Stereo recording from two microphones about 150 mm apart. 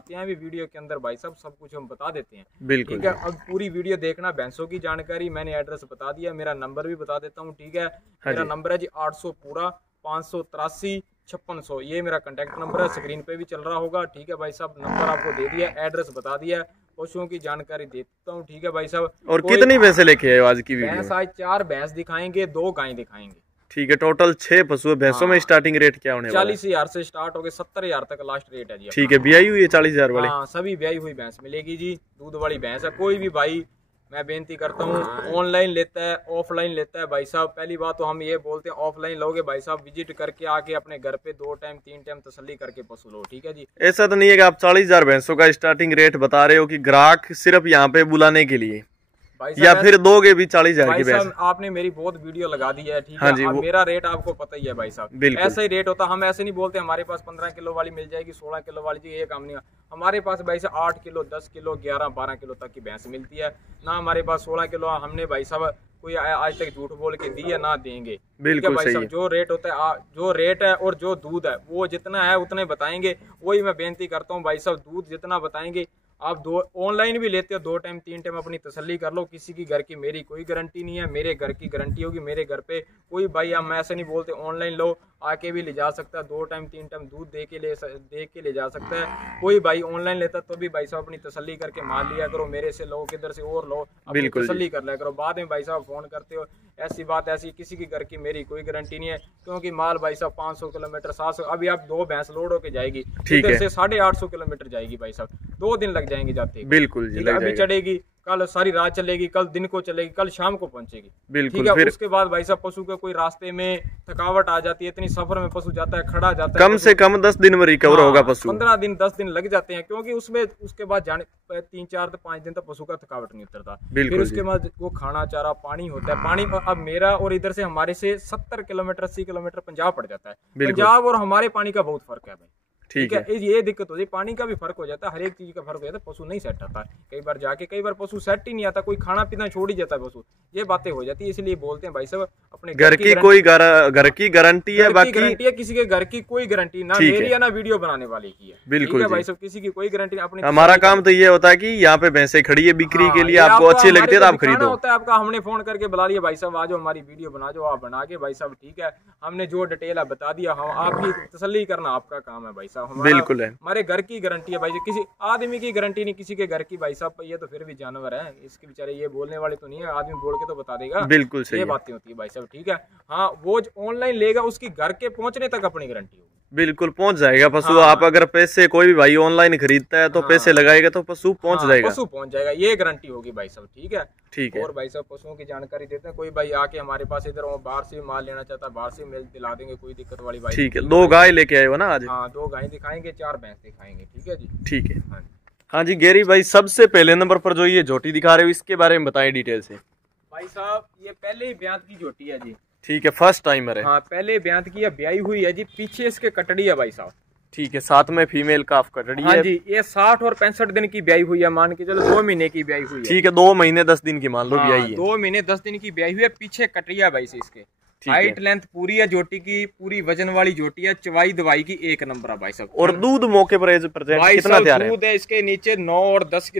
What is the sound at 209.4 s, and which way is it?
Speech, 15° right (ahead or behind).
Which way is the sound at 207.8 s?
10° left (ahead or behind).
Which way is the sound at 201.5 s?
45° right (ahead or behind).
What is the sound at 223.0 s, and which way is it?
Speech, 10° left (ahead or behind).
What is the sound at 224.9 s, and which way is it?
Speech, 65° left (ahead or behind).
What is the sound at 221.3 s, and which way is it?
Speech, 90° left.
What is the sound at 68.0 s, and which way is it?
A man's voice, 5° left (ahead or behind).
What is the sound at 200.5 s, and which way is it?
Speech, 10° right (ahead or behind).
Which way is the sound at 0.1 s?
5° left (ahead or behind).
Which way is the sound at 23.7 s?
5° left (ahead or behind).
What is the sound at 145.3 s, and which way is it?
A man's voice, 55° left (ahead or behind).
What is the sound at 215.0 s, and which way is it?
Speech, 80° left.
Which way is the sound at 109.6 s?
10° left (ahead or behind).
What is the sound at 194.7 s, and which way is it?
Speech, 5° left (ahead or behind).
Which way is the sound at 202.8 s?
15° left (ahead or behind).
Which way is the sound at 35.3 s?
5° left (ahead or behind).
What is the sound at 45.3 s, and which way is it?
A man's voice, 5° left (ahead or behind).